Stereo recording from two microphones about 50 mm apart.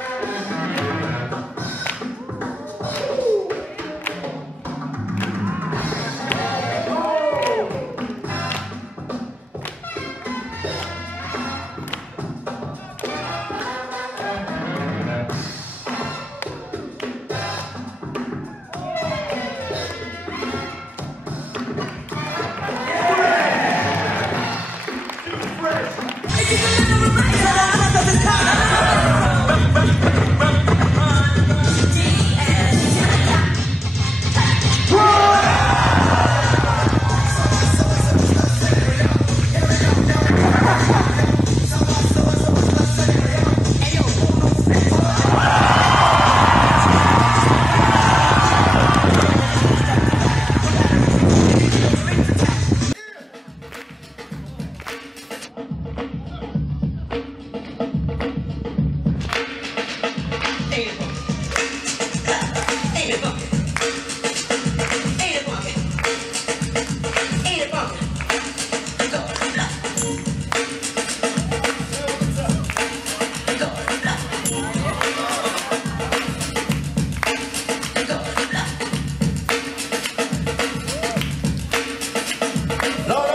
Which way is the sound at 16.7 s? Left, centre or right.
Right.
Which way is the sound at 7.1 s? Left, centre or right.
Left.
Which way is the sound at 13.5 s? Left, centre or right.
Right.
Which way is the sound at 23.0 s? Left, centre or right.
Right.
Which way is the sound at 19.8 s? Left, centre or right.
Left.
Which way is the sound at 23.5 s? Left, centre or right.
Left.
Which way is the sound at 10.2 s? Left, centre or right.
Right.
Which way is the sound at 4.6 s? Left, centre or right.
Left.